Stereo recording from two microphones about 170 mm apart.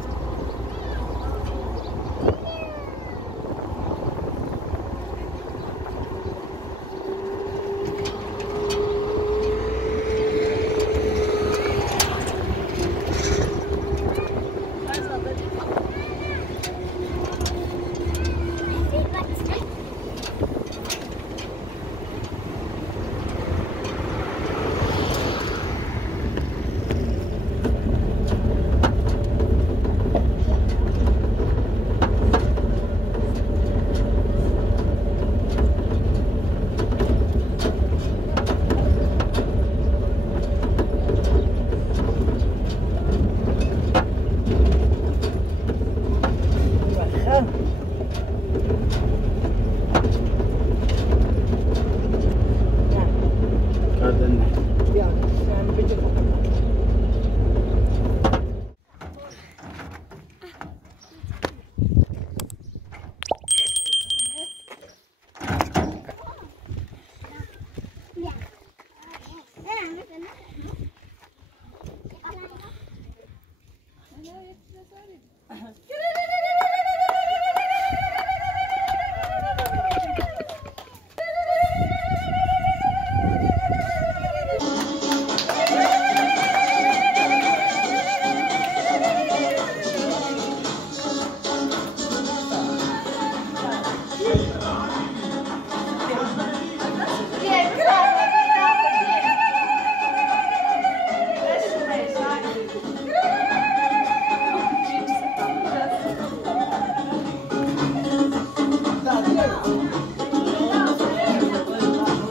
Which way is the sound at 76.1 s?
10° left (ahead or behind).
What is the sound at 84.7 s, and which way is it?
Music, 35° left (ahead or behind).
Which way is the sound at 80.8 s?
Centre (ahead or behind).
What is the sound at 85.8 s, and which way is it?
Music, 5° right (ahead or behind).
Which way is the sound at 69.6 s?
20° left (ahead or behind).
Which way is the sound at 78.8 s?
5° left (ahead or behind).